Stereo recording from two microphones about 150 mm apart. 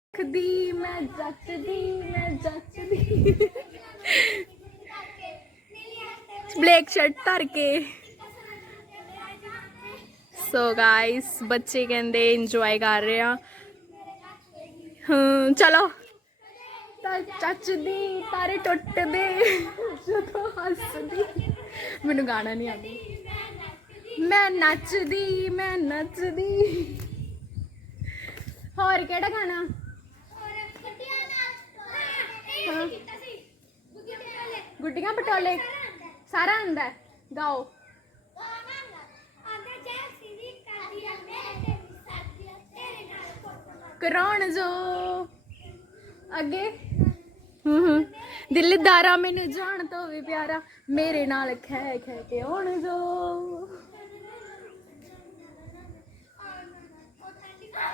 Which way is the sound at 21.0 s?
30° left (ahead or behind).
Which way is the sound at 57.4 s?
55° left (ahead or behind).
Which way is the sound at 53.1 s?
Centre (ahead or behind).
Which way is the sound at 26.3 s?
20° left (ahead or behind).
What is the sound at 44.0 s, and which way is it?
Female singing, 5° right (ahead or behind).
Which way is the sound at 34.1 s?
60° left (ahead or behind).